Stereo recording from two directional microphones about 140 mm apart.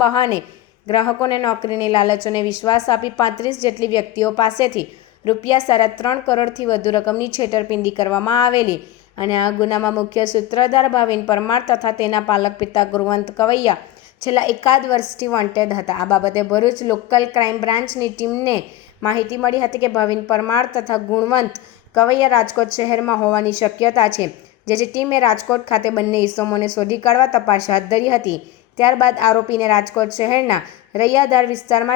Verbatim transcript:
બહાને ગ્રાહકોને નોકરીની લાલચ અને વિશ્વાસ આપી પાંત્રીસ જેટલી વ્યક્તિઓ પાસેથી રૂપિયા સાડા ત્રણ કરોડથી વધુ રકમની છેતરપિંડી કરવામાં આવેલી અને આ ગુનામાં મુખ્ય સૂત્રધાર ભાવિન પરમાર તથા તેના પાલક પિતા ગુણવંત કવૈયા છેલ્લા એકાદ વર્ષથી વોન્ટેડ હતા. આ બાબતે ભરૂચ લોકલ ક્રાઇમ બ્રાન્ચની ટીમને માહિતી મળી હતી કે ભાવિન પરમાર તથા ગુણવંત કવૈયા રાજકોટ શહેરમાં હોવાની શક્યતા છે, જેથી ટીમે રાજકોટ ખાતે બંને ઇસમોને શોધી કાઢવા તપાસ હાથ ધરી હતી. ત્યારબાદ આરોપીને રાજકોટ શહેરના રૈયાધાર વિસ્તારમાં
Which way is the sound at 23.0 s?
20° left (ahead or behind).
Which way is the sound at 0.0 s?
30° left (ahead or behind).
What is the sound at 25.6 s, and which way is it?
A woman's voice, 35° left (ahead or behind).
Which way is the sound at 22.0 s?
35° left (ahead or behind).